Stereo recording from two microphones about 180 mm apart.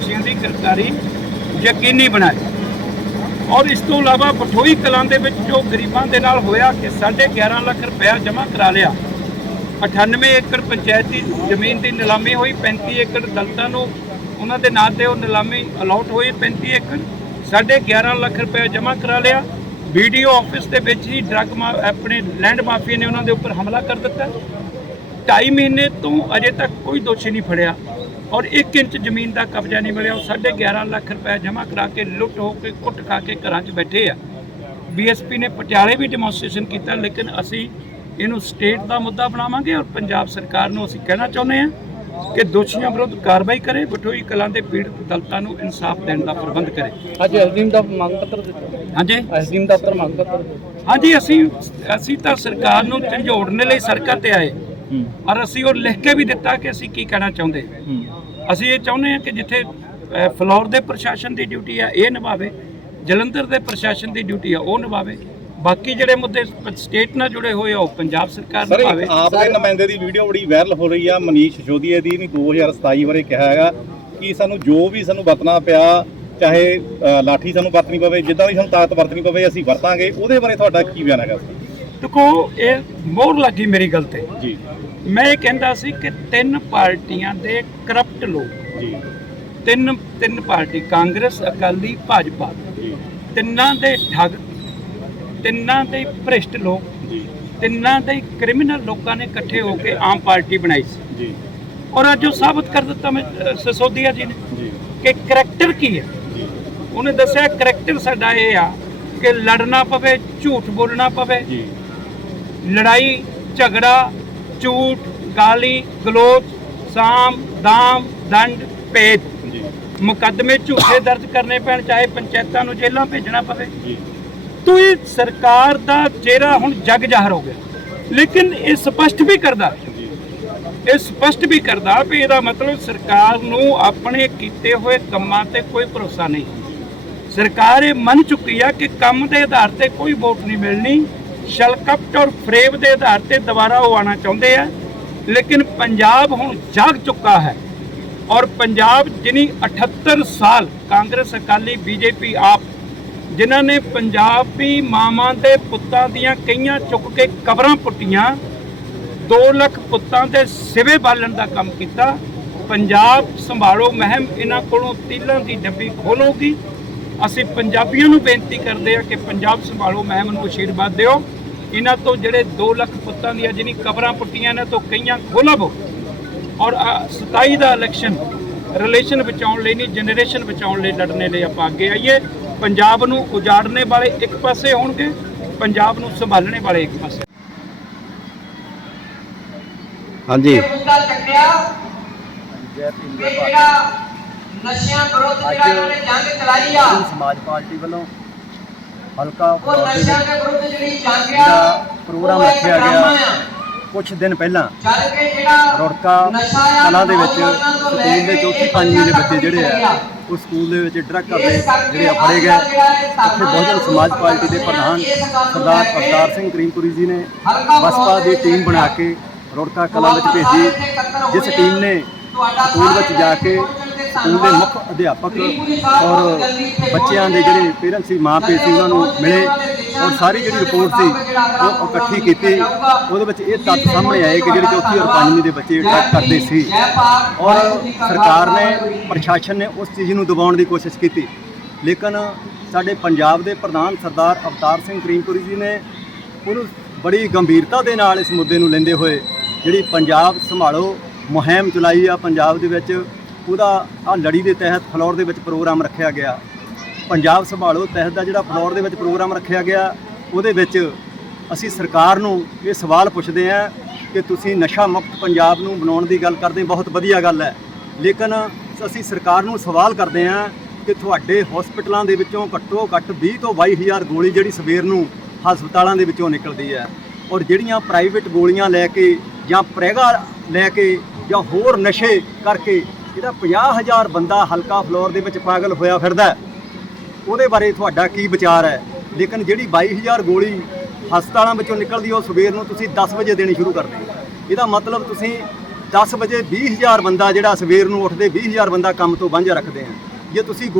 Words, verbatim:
ਦੀ ਗ੍ਰਿਫਤਾਰੀ ਯਕੀਨੀ ਬਣਾਏ। ਔਰ ਇਸ ਤੋਂ ਇਲਾਵਾ ਪਠੋਈ ਕਲਾਂ ਦੇ ਵਿੱਚ ਜੋ ਗਰੀਬਾਂ ਦੇ ਨਾਲ ਹੋਇਆ ਕਿ ਸਾਢੇ ਗਿਆਰਾਂ ਲੱਖ ਰੁਪਇਆ ਜਮ੍ਹਾਂ ਕਰਾ ਲਿਆ, ਅਠਾਨਵੇਂ ਏਕੜ ਪੰਚਾਇਤੀ ਜ਼ਮੀਨ ਦੀ ਨਿਲਾਮੀ ਹੋਈ, ਪੈਂਤੀ ਏਕੜ ਦਲਤਾਂ ਨੂੰ ਉਹਨਾਂ ਦੇ ਨਾਂ ਤੇ ਉਹ ਨਿਲਾਮੀ ਅਲਾਟ ਹੋਈ, ਪੈਂਤੀ ਏਕੜ ਸਾਢੇ ਗਿਆਰਾਂ ਲੱਖ ਰੁਪਇਆ ਜਮ੍ਹਾਂ ਕਰਾ ਲਿਆ। ਬੀ ਡੀ ਓ ਆਫਿਸ ਦੇ ਵਿੱਚ ਹੀ ਡਰੱਗ ਮਾ ਆਪਣੇ ਲੈਂਡ ਮਾਫੀਆ ਨੇ ਉਹਨਾਂ ਦੇ ਉੱਪਰ ਹਮਲਾ ਕਰ ਦਿੱਤਾ। ਢਾਈ ਮਹੀਨੇ ਤੋਂ ਅਜੇ ਤੱਕ ਕੋਈ ਦੋਸ਼ੀ ਨਹੀਂ ਫੜਿਆ ਔਰ ਇੱਕ ਇੰਚ ਜ਼ਮੀਨ ਦਾ ਕਬਜ਼ਾ ਨਹੀਂ ਮਿਲਿਆ। ਉਹ ਸਾਢੇ ਗਿਆਰਾਂ ਲੱਖ ਰੁਪਏ ਜਮ੍ਹਾਂ ਕਰਾ ਕੇ ਲੁੱਟ ਹੋ ਕੇ ਕੁੱਟ ਖਾ ਕੇ ਘਰਾਂ 'ਚ ਬੈਠੇ ਆ। ਬੀ ਐਸ ਪੀ ਨੇ ਪਟਿਆਲੇ ਵੀ ਡੈਮੋਨਸਟ੍ਰੇਸ਼ਨ ਕੀਤਾ, ਲੇਕਿਨ ਅਸੀਂ ਇਹਨੂੰ ਸਟੇਟ ਦਾ ਮੁੱਦਾ ਬਣਾਵਾਂਗੇ ਔਰ ਪੰਜਾਬ ਸਰਕਾਰ ਨੂੰ ਅਸੀਂ ਕਹਿਣਾ ਚਾਹੁੰਦੇ ਹਾਂ ਕਿ ਦੋਸ਼ੀਆਂ ਵਿਰੁੱਧ ਕਾਰਵਾਈ ਕਰੇ, ਬਠੋਈ ਕਲਾਂ ਦੇ ਪੀੜਤ ਦਲਤਾਂ ਨੂੰ ਇਨਸਾਫ ਦੇਣ ਦਾ ਪ੍ਰਬੰਧ ਕਰੇ। ਅੱਜ ਐਸਡੀਐਮ ਦਾ ਮੰਗ ਪੱਤਰ ਦਿੱਤਾ। ਹਾਂਜੀ, ਐਸਡੀਐਮ ਦਫ਼ਤਰ ਮੰਗ ਪੱਤਰ। ਹਾਂਜੀ, ਅਸੀਂ ਅਸੀਂ ਤਾਂ ਸਰਕਾਰ ਨੂੰ ਝੰਜੋੜਨ ਲਈ ਸੜਕਾਂ ਤੇ ਆਏ ਔਰ ਅਸੀਂ ਉਹ ਲਿਖ ਕੇ ਵੀ ਦਿੱਤਾ ਕਿ ਅਸੀਂ ਕੀ ਕਹਿਣਾ ਚਾਹੁੰਦੇ। ਅਸੀਂ ਇਹ ਚਾਹੁੰਦੇ ਹਾਂ ਕਿ ਜਿੱਥੇ ਫਲੋਰ ਦੇ ਪ੍ਰਸ਼ਾਸਨ ਦੀ ਡਿਊਟੀ ਆ ਇਹ ਨਿਭਾਵੇ, ਜਲੰਧਰ ਦੇ ਪ੍ਰਸ਼ਾਸਨ ਦੀ ਡਿਊਟੀ ਆ ਉਹ ਨਿਭਾਵੇ, ਬਾਕੀ ਜਿਹੜੇ ਮੁੱਦੇ ਸਟੇਟ ਨਾਲ ਜੁੜੇ ਹੋਏ ਆ ਉਹ ਪੰਜਾਬ ਸਰਕਾਰ ਨਿਭਾਵੇ। ਆਪ ਦੇ ਨੁਮਾਇੰਦੇ ਦੀ ਵੀਡੀਓ ਬੜੀ ਵਾਇਰਲ ਹੋ ਰਹੀ ਆ, ਮਨੀਸ਼ ਸਿਸੋਦੀਆ ਦੀ, ਨੇ ਦੋ ਹਜ਼ਾਰ ਸਤਾਈ ਬਾਰੇ ਕਿਹਾ ਹੈਗਾ ਕਿ ਸਾਨੂੰ ਜੋ ਵੀ ਸਾਨੂੰ ਵਰਤਣਾ ਪਿਆ, ਚਾਹੇ ਲਾਠੀ ਸਾਨੂੰ ਵਰਤਣੀ ਪਵੇ, ਜਿੱਦਾਂ ਵੀ ਸਾਨੂੰ ਤਾਕਤ ਵਰਤਣੀ ਪਵੇ ਅਸੀਂ ਵਰਤਾਂਗੇ। ਉਹਦੇ ਬਾਰੇ ਤੁਹਾਡਾ ਕੀ ਬਿਆਨ ਹੈਗਾ? ਦੇਖੋ, ਇਹ ਮੋਹਰ ਲੱਗੀ ਮੇਰੀ ਗੱਲ ਤੇ ਜੀ। ਮੈਂ ਇਹ ਕਹਿੰਦਾ ਸੀ ਕਿ ਤਿੰਨ ਪਾਰਟੀਆਂ ਦੇ ਕਰਪਟ ਲੋਕ ਜੀ, ਤਿੰਨ ਤਿੰਨ ਪਾਰਟੀ ਕਾਂਗਰਸ, ਅਕਾਲੀ, ਭਾਜਪਾ, ਤਿੰਨਾਂ ਦੇ ਠੱਗ, ਤਿੰਨਾਂ ਦੇ ਭ੍ਰਿਸ਼ਟ ਲੋਕ, ਤਿੰਨਾਂ ਦੇ ਕ੍ਰਿਮੀਨਲ ਲੋਕਾਂ ਨੇ ਇਕੱਠੇ ਹੋ ਕੇ ਆਮ ਪਾਰਟੀ ਬਣਾਈ ਸੀ ਜੀ। ਔਰ ਅੱਜ ਉਹ ਸਾਬਤ ਕਰ ਦਿੱਤਾ ਮੈਂ ਸਿਸੋਦੀਆ ਜੀ ਨੇ ਕਿ ਕਰੈਕਟਰ ਕੀ ਹੈ। ਉਹਨੇ ਦੱਸਿਆ ਕਰੈਕਟਰ ਸਾਡਾ ਇਹ ਆ ਕਿ ਲੜਨਾ ਪਵੇ, ਝੂਠ ਬੋਲਣਾ ਪਵੇ, ਲੜਾਈ ਝਗੜਾ, ਝੂਠ, ਗਾਲੀ ਗਲੋਚ, ਸਾਮ ਦਾਮ, ਦੰਡ, ਭੇਦ, ਮੁਕੱਦਮੇ ਝੂਠੇ ਦਰਜ ਕਰਨੇ ਪੈਣ, ਚਾਹੇ ਪੰਚਾਇਤਾਂ ਨੂੰ ਜੇਲ੍ਹਾਂ ਭੇਜਣਾ ਪਵੇ। ਤੋ ਇਹ ਸਰਕਾਰ ਦਾ ਚਿਹਰਾ ਹੁਣ ਜਗ ਜ਼ਾਹਰ ਹੋ ਗਿਆ। ਲੇਕਿਨ ਇਹ ਸਪਸ਼ਟ ਵੀ ਕਰਦਾ ਇਹ ਸਪਸ਼ਟ ਵੀ ਕਰਦਾ ਵੀ ਇਹਦਾ ਮਤਲਬ ਸਰਕਾਰ ਨੂੰ ਆਪਣੇ ਕੀਤੇ ਹੋਏ ਕੰਮਾਂ ਤੇ ਕੋਈ ਭਰੋਸਾ ਨਹੀਂ। ਸਰਕਾਰ ਇਹ ਮੰਨ ਚੁੱਕੀ ਆ ਕਿ ਕੰਮ ਦੇ ਆਧਾਰ ਤੇ ਕੋਈ ਵੋਟ ਨਹੀਂ ਮਿਲਣੀ, ਸ਼ਲਕਪਟ ਔਰ ਫਰੇਬ ਦੇ ਆਧਾਰ ਤੇ ਦੁਬਾਰਾ ਉਹ ਆਉਣਾ ਚਾਹੁੰਦੇ ਆ। ਲੇਕਿਨ ਪੰਜਾਬ ਹੁਣ ਜਾਗ ਚੁੱਕਾ ਹੈ ਔਰ ਪੰਜਾਬ ਜਿਨੀ ਅਠੱਤਰ ਸਾਲ ਕਾਂਗਰਸ, ਅਕਾਲੀ, ਬੀਜੇਪੀ, ਆਪ ਜਿਨ੍ਹਾਂ ਨੇ ਪੰਜਾਬੀ ਮਾਵਾਂ ਦੇ ਪੁੱਤਾਂ ਦੀਆਂ ਕਈਆਂ ਚੁੱਕ ਕੇ ਕਬਰਾਂ ਪੁੱਟੀਆਂ, दो लख पुत्तां ते सिवे बालन का काम किया। पंजाब संभालो महम इन्हां कोलों तिलां की डब्बी खोलोगी। असीं पंजाबियों नूं बेनती करते हैं कि पंजाब संभालो महम नूं आशीर्वाद दिओ। इन्हां तो जिहड़े दो लख पुत्तां दी जिहड़ी कबरां पुट्टियां ने तो कईयां खोलवो और सताई का इलैक्शन रिलेशन बचाउण लई नहीं जनरेशन बचाउण लई लड़ने लई आपां अगे आईए। पंजाब नूं उजाड़ने वाले एक पासे होणगे, पंजाब नूं संभालने वाले एक पासे। हाँ जी समाज पार्टी वालों हल्का प्रोग्राम रखा गया कुछ दिन पहला रुड़का कला दे विच स्कूल के चौथी पंजवीं के बच्चे जोड़े है उस स्कूल के ड्रग करते जोड़े फड़े गए। उत्थे बहुजन समाज पार्टी के प्रधान सरदार अवतार सिंह करीमपुरी जी ने बसपा की टीम बना के रुड़का कला में भेजी, जिस टीम ने स्कूल में जाके स्कूल के मुख्य अध्यापक और बच्चों के जोड़े पेरेंट्स सी माँ पे सी उन्होंने मिले और सारी जी रिपोर्ट सी वो इकट्ठी की। वो तथ्य सामने आए कि जी चौथी और पंजवीं के बच्चे ड्रग करते सी और सरकार ने प्रशासन ने उस चीज़ को दबाने की कोशिश की। लेकिन साडे पंजाब के प्रधान सरदार अवतार सिंह करीमपुरी जी ने उन्होंने बड़ी गंभीरता के नाल इस मुद्दे को लेंदे हुए जी पंजाब संभालो मुहिम चलाई आ पंजाब दे विच उहदा आ लड़ी के तहत फलौर दे विच प्रोग्राम रखा गया। पंजाब संभालो तहत दा जिहड़ा फलौर दे विच प्रोग्राम रखा गया उहदे विच असीं सरकार नूं ये सवाल पुछदे हैं कि तुसीं नशा मुक्त पंजाब नूं बनाउण दी गल करदे बहुत वधिया गल है, लेकिन असीं सरकार नूं सवाल करदे हैं कि तुहाडे हॉस्पिटलों के विचों घट्टो घट्ट बीस तो बाई हज़ार गोली जिहड़ी सवेर नूं हस्पतालों के विचों निकलती है और जिहड़ियां प्राइवेट गोलियां लैके जां प्रैगा लैके जां होर नशे करके जिहड़ा पचास हज़ार बंदा हल्का फलौर दे विच पागल होया फिरदा उहदे बारे तुहाडा की विचार है। लेकिन जिहड़ी बाई हज़ार गोली हस्पतालों विचों निकलदी है सवेर नूं तुसीं दस बजे देनी शुरू कर दें। इहदा मतलब तुसीं दस बजे बीस हज़ार बंदा जिहड़ा सवेर नूं उठदे बीस हज़ार बंदा काम तो वांझा रखते हैं। जे तुसीं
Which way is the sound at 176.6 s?
5° right (ahead or behind).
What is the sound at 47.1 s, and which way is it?
A man's voice, 40° right (ahead or behind).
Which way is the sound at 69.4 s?
50° right (ahead or behind).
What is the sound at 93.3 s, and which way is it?
Speech, 5° left (ahead or behind).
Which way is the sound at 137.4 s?
Centre (ahead or behind).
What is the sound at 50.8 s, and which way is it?
A man's voice, 10° left (ahead or behind).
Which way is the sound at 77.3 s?
50° right (ahead or behind).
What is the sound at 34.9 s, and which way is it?
Speech, 5° left (ahead or behind).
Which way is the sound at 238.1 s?
Centre (ahead or behind).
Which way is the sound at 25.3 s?
5° left (ahead or behind).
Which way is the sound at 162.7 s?
5° left (ahead or behind).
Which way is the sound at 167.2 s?
5° right (ahead or behind).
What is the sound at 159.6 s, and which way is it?
Speech, centre (ahead or behind).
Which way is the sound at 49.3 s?
45° right (ahead or behind).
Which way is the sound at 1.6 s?
10° left (ahead or behind).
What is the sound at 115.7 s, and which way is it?
Speech, centre (ahead or behind).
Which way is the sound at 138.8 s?
Centre (ahead or behind).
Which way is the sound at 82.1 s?
Centre (ahead or behind).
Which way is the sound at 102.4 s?
Centre (ahead or behind).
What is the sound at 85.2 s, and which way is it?
Speech, 5° left (ahead or behind).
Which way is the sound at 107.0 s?
Centre (ahead or behind).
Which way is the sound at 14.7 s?
Centre (ahead or behind).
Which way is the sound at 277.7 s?
Centre (ahead or behind).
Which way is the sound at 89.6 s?
5° left (ahead or behind).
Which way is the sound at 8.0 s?
5° left (ahead or behind).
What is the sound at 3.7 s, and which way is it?
Speech, 5° left (ahead or behind).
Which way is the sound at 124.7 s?
5° left (ahead or behind).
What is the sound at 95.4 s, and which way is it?
Speech, centre (ahead or behind).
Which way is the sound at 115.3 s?
Centre (ahead or behind).